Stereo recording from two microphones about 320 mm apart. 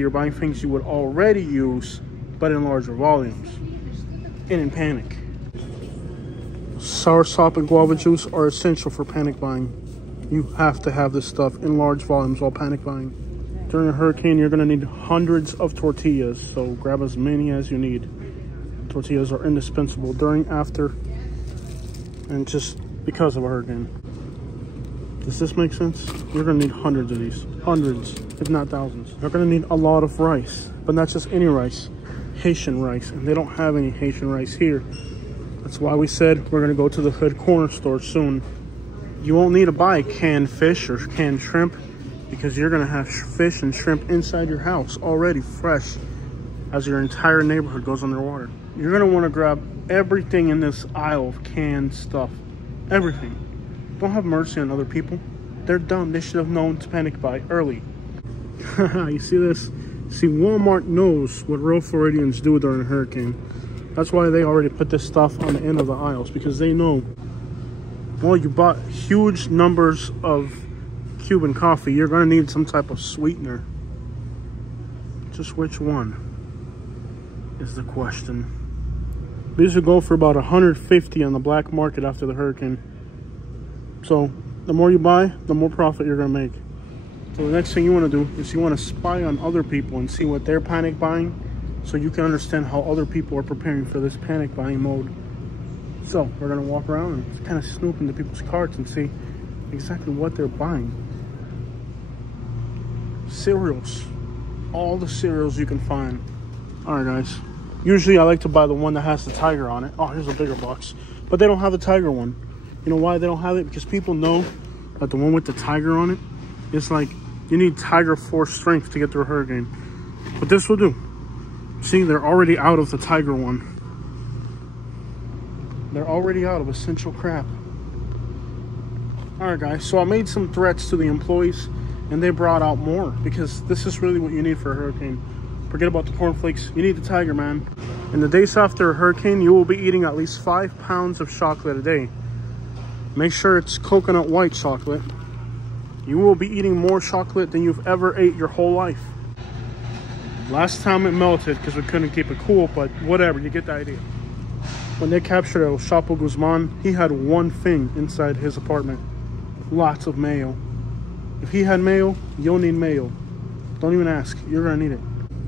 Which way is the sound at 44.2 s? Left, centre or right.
Centre.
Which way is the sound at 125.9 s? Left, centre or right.
Centre.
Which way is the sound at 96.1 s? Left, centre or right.
Centre.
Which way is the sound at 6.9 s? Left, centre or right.
Centre.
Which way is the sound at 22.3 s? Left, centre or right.
Centre.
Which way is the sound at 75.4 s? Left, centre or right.
Centre.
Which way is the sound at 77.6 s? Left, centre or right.
Centre.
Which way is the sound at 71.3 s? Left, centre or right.
Centre.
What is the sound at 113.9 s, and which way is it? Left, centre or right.
Speech, centre.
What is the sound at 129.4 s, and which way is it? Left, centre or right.
Speech, centre.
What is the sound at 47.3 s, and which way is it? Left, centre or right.
A man's voice, centre.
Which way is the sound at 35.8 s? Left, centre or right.
Centre.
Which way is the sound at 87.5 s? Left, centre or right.
Centre.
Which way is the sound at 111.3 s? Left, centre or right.
Centre.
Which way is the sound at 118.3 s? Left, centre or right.
Centre.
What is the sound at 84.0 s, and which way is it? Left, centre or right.
Speech, centre.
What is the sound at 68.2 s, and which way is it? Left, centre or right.
A man's voice, centre.